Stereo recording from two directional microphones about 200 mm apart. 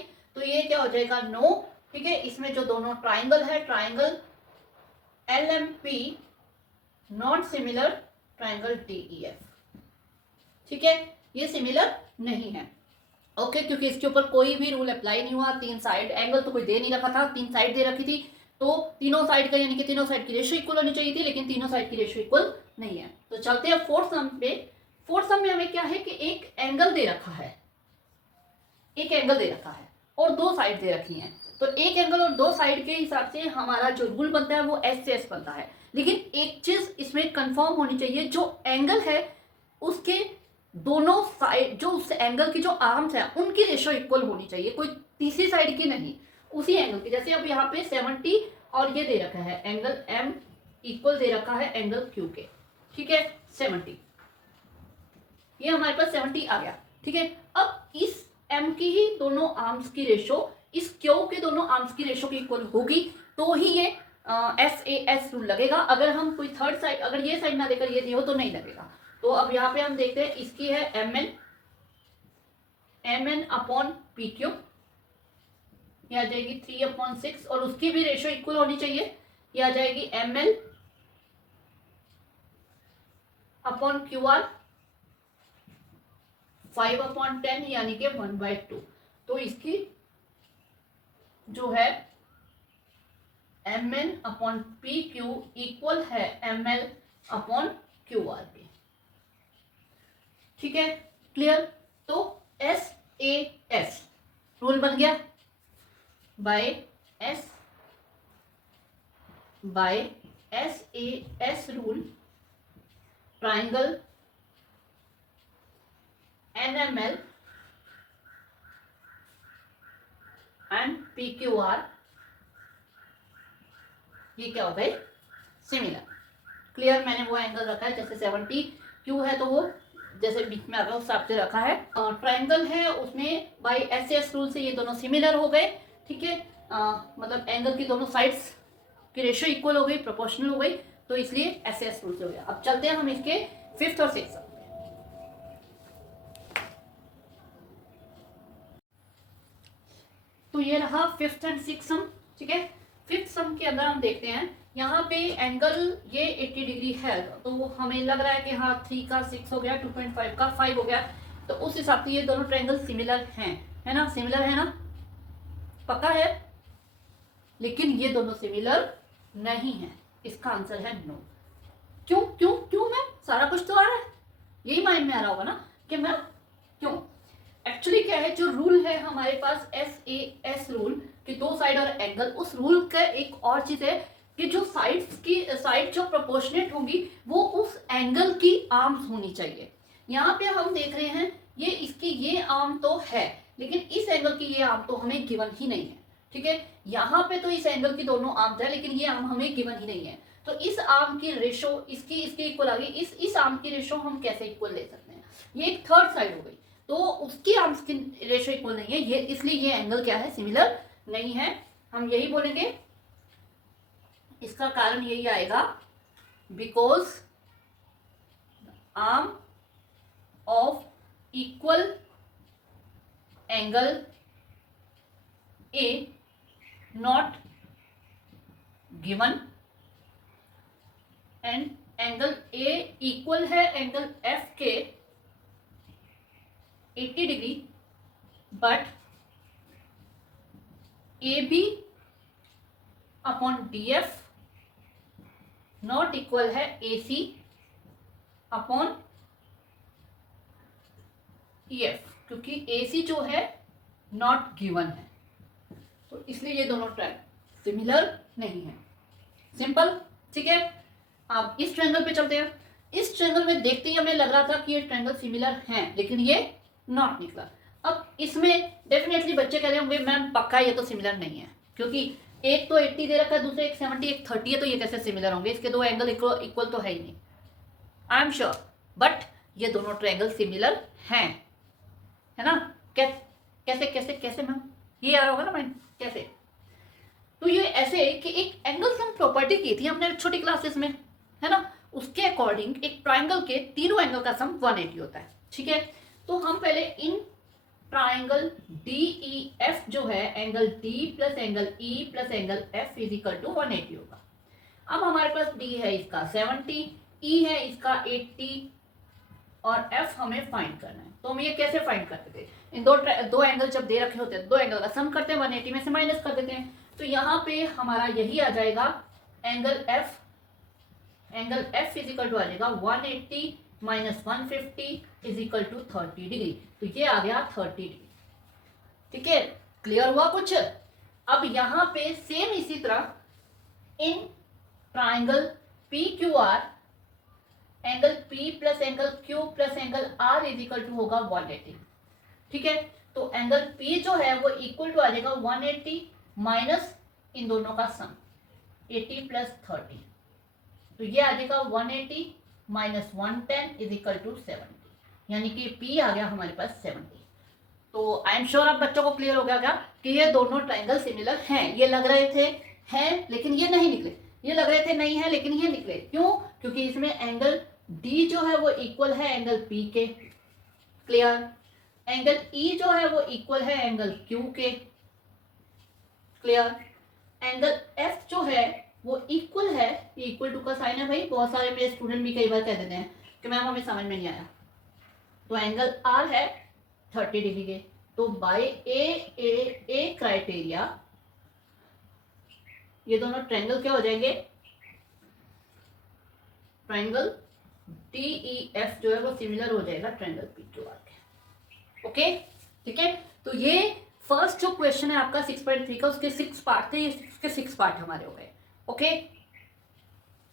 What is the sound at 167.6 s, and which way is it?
A woman's voice, 15° right (ahead or behind).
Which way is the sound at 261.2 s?
Centre (ahead or behind).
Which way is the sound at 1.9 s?
15° right (ahead or behind).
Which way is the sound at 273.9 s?
Centre (ahead or behind).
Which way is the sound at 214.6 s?
10° right (ahead or behind).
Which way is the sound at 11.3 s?
25° right (ahead or behind).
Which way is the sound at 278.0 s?
Centre (ahead or behind).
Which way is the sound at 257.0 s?
25° right (ahead or behind).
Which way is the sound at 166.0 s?
10° right (ahead or behind).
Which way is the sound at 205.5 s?
15° right (ahead or behind).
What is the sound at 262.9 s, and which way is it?
A woman's voice, 20° right (ahead or behind).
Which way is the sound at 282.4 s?
5° right (ahead or behind).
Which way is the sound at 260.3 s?
15° right (ahead or behind).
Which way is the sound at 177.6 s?
15° right (ahead or behind).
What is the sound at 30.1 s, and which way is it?
A woman's voice, 15° right (ahead or behind).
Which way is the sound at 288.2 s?
5° right (ahead or behind).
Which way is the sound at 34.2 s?
10° right (ahead or behind).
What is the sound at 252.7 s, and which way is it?
Speech, centre (ahead or behind).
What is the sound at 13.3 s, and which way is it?
A woman's voice, 20° right (ahead or behind).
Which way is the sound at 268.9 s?
Centre (ahead or behind).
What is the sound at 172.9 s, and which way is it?
A woman's voice, 15° right (ahead or behind).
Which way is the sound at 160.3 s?
10° right (ahead or behind).